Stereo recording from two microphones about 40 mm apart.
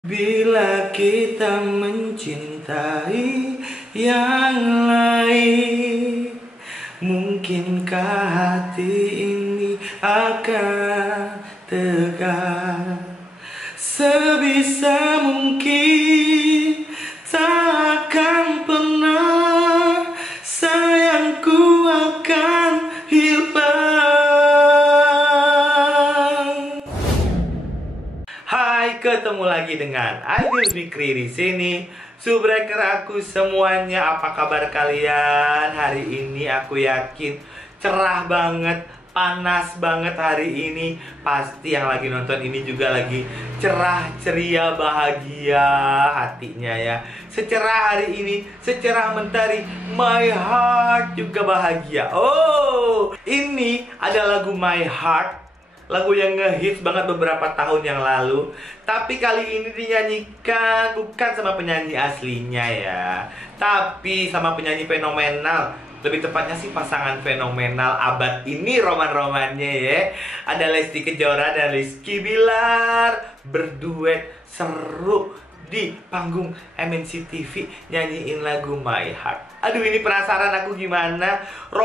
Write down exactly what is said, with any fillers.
Bila kita mencintai yang lain, mungkinkah hati ini akan tegar? Sebisa mungkin tak akan pernah sayangku akan hilang. Hai, ketemu lagi dengan Aidil Fikri di sini. Subbreaker aku semuanya, apa kabar kalian? Hari ini aku yakin cerah banget, panas banget hari ini. Pasti yang lagi nonton ini juga lagi cerah, ceria, bahagia hatinya ya. Secerah hari ini, secerah mentari, my heart juga bahagia. Oh, ini ada lagu My Heart, lagu yang ngehits banget beberapa tahun yang lalu. Tapi kali ini dinyanyikan bukan sama penyanyi aslinya ya, tapi sama penyanyi fenomenal. Lebih tepatnya sih pasangan fenomenal abad ini roman-romannya ya. Ada Lesti Kejora dan Rizky Bilar berduet seru di panggung M N C T V nyanyiin lagu My Heart. Aduh, ini penasaran aku gimana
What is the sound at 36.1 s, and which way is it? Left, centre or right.
Speech, centre.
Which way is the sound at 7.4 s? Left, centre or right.
Centre.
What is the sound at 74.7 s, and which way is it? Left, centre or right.
Speech, right.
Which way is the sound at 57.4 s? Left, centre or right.
Centre.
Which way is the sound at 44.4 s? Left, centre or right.
Centre.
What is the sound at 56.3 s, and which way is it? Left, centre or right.
Speech, centre.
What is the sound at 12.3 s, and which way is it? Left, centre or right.
Mantra, centre.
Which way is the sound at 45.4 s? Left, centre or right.
Centre.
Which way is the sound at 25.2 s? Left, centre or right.
Centre.